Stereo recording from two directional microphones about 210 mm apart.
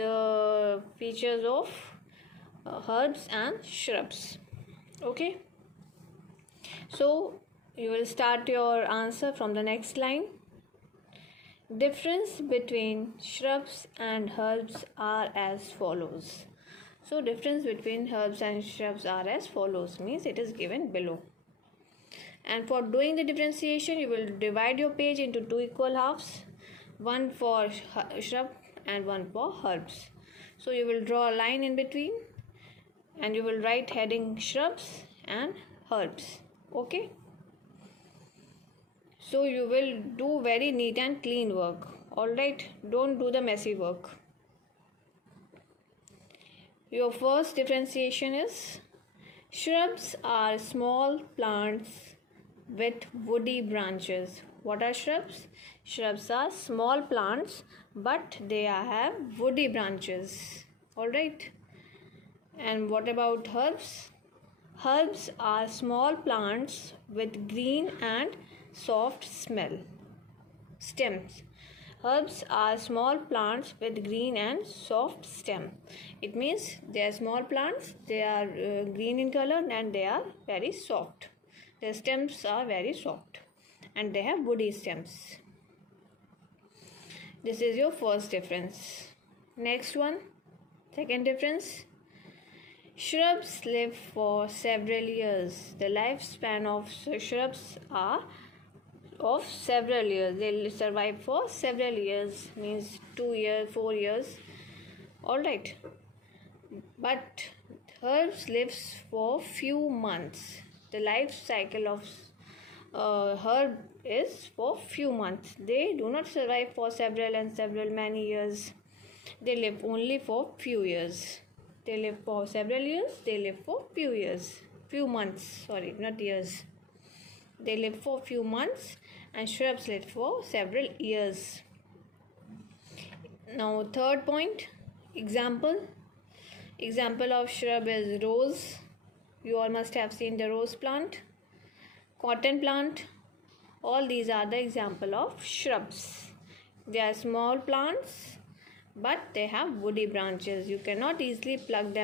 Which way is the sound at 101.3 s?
30° left (ahead or behind).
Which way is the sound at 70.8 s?
30° left (ahead or behind).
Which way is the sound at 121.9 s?
30° left (ahead or behind).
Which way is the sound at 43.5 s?
35° left (ahead or behind).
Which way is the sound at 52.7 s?
30° left (ahead or behind).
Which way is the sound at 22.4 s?
40° left (ahead or behind).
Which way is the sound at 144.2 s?
40° left (ahead or behind).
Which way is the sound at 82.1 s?
30° left (ahead or behind).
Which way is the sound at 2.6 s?
25° left (ahead or behind).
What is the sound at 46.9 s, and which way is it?
A woman's voice, 35° left (ahead or behind).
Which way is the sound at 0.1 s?
25° left (ahead or behind).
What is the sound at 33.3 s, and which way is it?
Speech, centre (ahead or behind).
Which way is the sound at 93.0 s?
35° left (ahead or behind).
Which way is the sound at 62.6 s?
40° left (ahead or behind).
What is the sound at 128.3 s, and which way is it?
A woman's voice, 40° left (ahead or behind).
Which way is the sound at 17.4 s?
30° left (ahead or behind).